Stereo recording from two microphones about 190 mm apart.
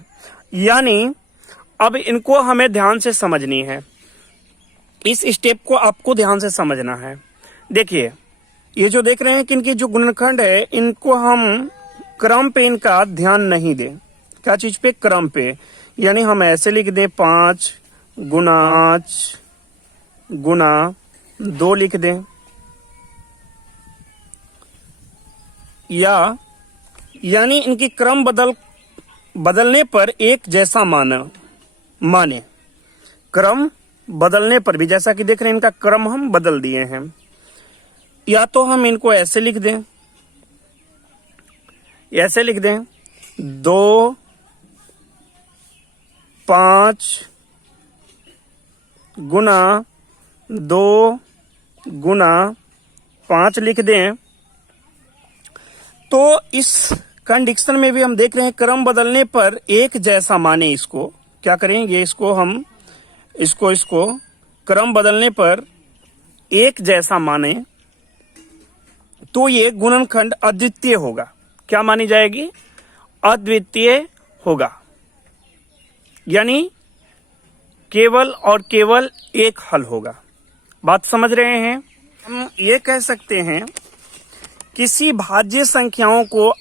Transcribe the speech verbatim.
यानी अब इनको हमें ध्यान से समझनी है, इस स्टेप को आपको ध्यान से समझना है। देखिए ये जो देख रहे हैं कि इनके जो गुणनखंड है इनको हम क्रम पे इनका ध्यान नहीं दें। क्या चीज पे? क्रम पे। यानी हम ऐसे लिख दें पांच गुना पांच गुना दो लिख दें, या यानी इनकी क्रम बदल बदलने पर एक जैसा माना माने क्रम बदलने पर भी, जैसा कि देख रहे हैं इनका क्रम हम बदल दिए हैं। या तो हम इनको ऐसे लिख दें, ऐसे लिख दें दो पांच गुना दो गुना पांच लिख दें। तो इस कंडीशन में भी हम देख रहे हैं क्रम बदलने पर एक जैसा माने, इसको क्या करेंगे, इसको हम इसको इसको क्रम बदलने पर एक जैसा माने तो ये गुणनखंड अद्वितीय होगा। क्या मानी जाएगी? अद्वितीय होगा। यानी केवल और केवल एक हल होगा। बात समझ रहे हैं? हम ये कह सकते हैं किसी भाज्य संख्याओं को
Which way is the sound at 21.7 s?
20° right (ahead or behind).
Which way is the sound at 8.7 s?
25° right (ahead or behind).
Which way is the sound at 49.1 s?
20° right (ahead or behind).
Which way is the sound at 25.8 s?
20° right (ahead or behind).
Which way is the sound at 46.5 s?
20° right (ahead or behind).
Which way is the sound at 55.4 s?
25° right (ahead or behind).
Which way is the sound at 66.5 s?
15° right (ahead or behind).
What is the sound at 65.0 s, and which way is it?
Speech, 25° right (ahead or behind).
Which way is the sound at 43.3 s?
20° right (ahead or behind).